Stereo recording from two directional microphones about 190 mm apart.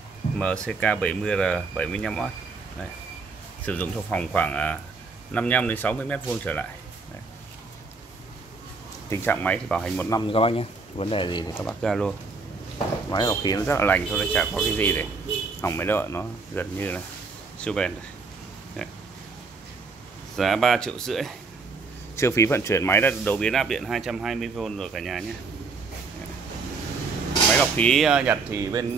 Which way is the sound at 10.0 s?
25° left (ahead or behind).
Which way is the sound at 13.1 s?
20° left (ahead or behind).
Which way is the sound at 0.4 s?
5° left (ahead or behind).